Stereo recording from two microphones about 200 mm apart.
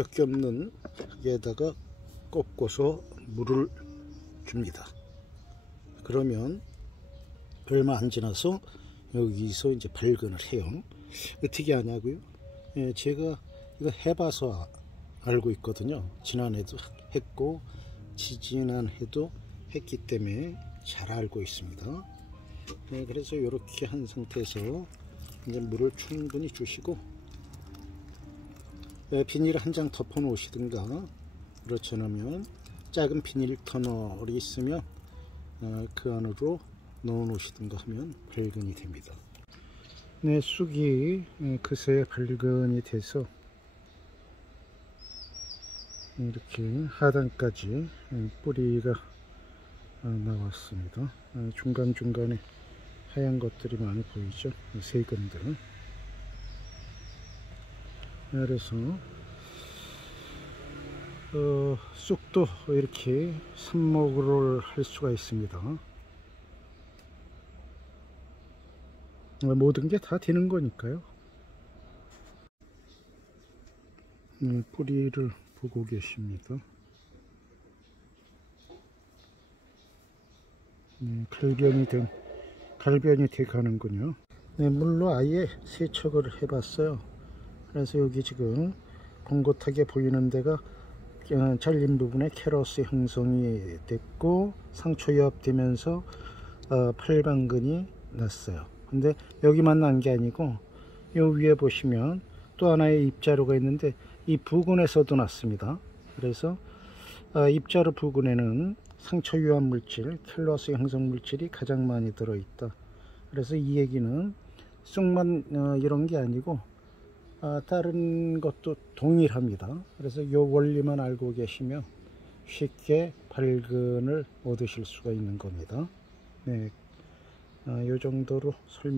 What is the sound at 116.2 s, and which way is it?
Speech, 15° left (ahead or behind).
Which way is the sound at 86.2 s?
10° left (ahead or behind).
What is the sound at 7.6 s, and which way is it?
Speech, 25° left (ahead or behind).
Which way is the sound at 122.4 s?
30° left (ahead or behind).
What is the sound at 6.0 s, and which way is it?
Speech, 20° left (ahead or behind).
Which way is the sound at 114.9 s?
30° left (ahead or behind).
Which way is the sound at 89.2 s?
5° left (ahead or behind).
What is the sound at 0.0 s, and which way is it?
Speech, 20° left (ahead or behind).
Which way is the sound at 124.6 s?
5° right (ahead or behind).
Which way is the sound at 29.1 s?
25° left (ahead or behind).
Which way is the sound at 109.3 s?
10° left (ahead or behind).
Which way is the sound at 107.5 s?
Centre (ahead or behind).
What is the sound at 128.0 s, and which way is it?
Speech, 25° left (ahead or behind).